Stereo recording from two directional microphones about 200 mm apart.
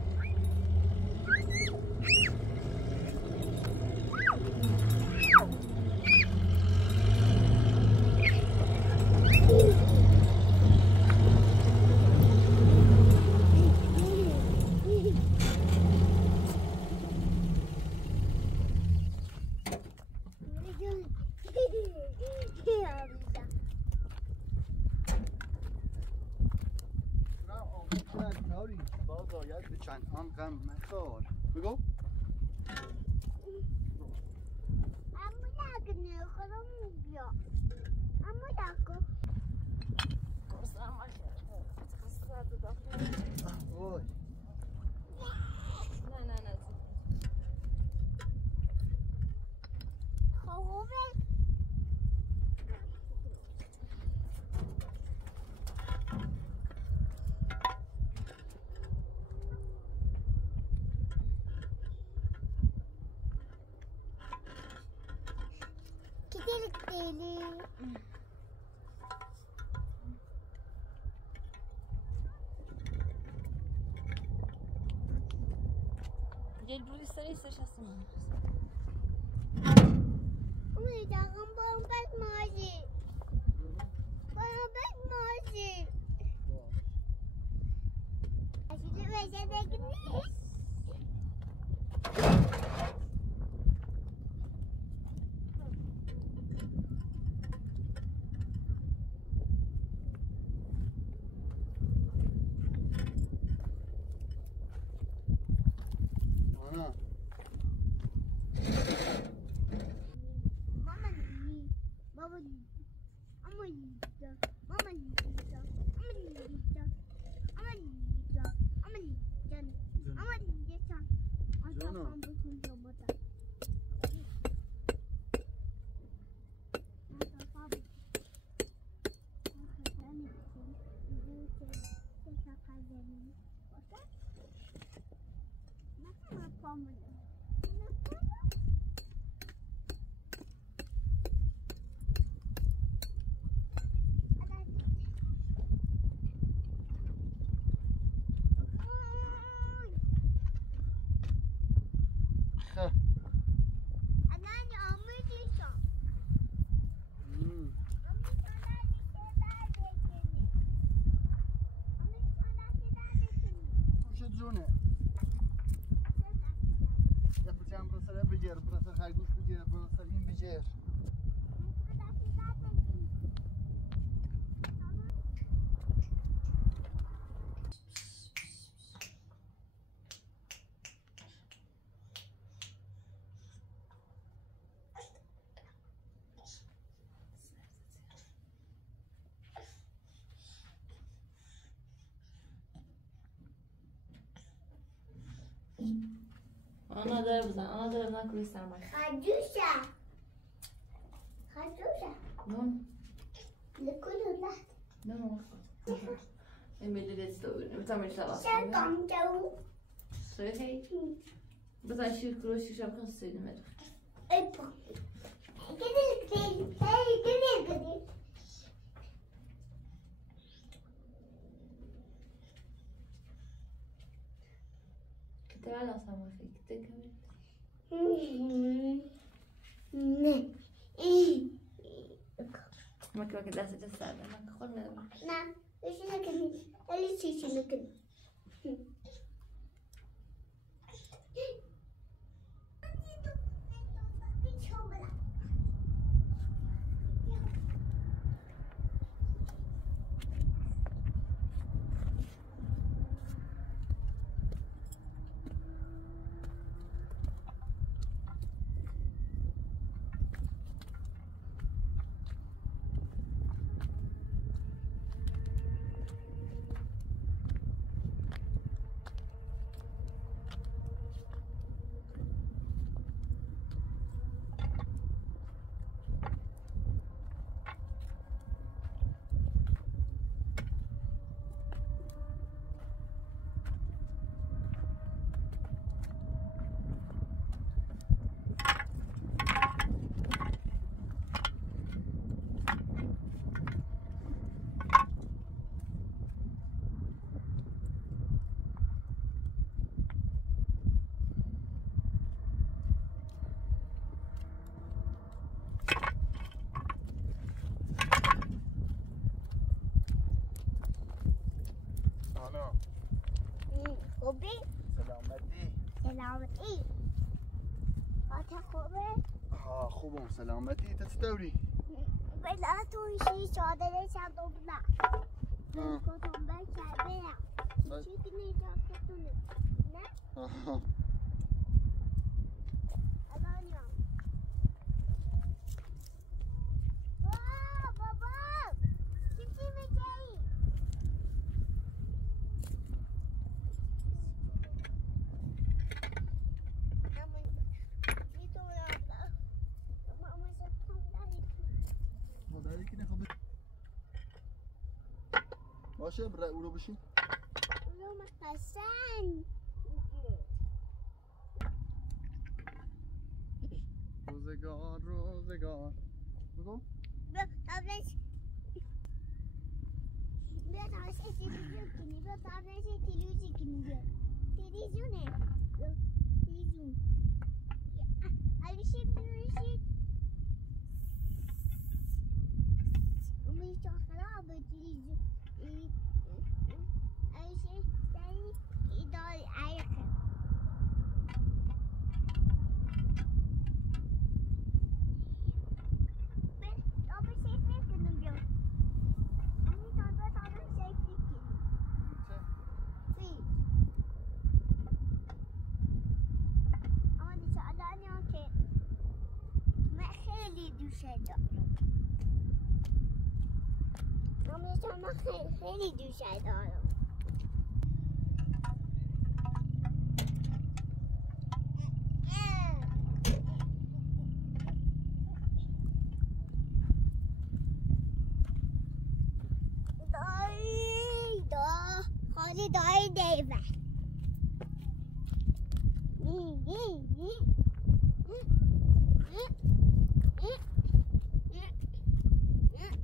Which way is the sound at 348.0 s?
55° left (ahead or behind).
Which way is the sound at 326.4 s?
15° right (ahead or behind).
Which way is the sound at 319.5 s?
5° right (ahead or behind).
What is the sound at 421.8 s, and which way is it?
Vehicle, 40° right (ahead or behind).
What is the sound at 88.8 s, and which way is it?
Vehicle, 10° left (ahead or behind).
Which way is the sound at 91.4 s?
5° left (ahead or behind).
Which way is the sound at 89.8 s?
5° left (ahead or behind).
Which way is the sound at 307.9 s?
5° left (ahead or behind).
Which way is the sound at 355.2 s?
15° right (ahead or behind).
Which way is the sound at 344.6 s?
55° left (ahead or behind).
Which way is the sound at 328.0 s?
25° right (ahead or behind).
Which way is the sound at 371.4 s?
10° right (ahead or behind).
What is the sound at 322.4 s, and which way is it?
Speech, 10° right (ahead or behind).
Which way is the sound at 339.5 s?
10° left (ahead or behind).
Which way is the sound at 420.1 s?
30° left (ahead or behind).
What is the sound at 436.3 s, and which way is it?
Babbling, 5° left (ahead or behind).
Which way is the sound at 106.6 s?
35° left (ahead or behind).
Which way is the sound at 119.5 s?
10° right (ahead or behind).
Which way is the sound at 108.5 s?
60° left (ahead or behind).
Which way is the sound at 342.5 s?
45° left (ahead or behind).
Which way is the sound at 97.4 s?
10° right (ahead or behind).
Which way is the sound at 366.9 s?
5° left (ahead or behind).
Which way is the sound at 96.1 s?
25° right (ahead or behind).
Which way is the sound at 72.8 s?
55° left (ahead or behind).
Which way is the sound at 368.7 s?
10° left (ahead or behind).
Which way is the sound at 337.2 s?
20° right (ahead or behind).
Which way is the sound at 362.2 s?
5° right (ahead or behind).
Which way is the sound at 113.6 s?
15° right (ahead or behind).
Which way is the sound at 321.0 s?
5° left (ahead or behind).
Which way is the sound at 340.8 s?
30° left (ahead or behind).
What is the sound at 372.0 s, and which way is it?
A child's voice, 10° left (ahead or behind).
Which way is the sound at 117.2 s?
15° right (ahead or behind).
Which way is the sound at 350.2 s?
55° left (ahead or behind).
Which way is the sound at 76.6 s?
25° right (ahead or behind).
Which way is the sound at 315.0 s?
5° right (ahead or behind).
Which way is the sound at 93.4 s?
5° right (ahead or behind).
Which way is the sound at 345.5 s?
55° left (ahead or behind).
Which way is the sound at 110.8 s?
10° right (ahead or behind).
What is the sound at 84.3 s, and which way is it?
Child singing, 40° right (ahead or behind).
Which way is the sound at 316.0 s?
5° left (ahead or behind).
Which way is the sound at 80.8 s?
25° right (ahead or behind).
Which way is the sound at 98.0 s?
Centre (ahead or behind).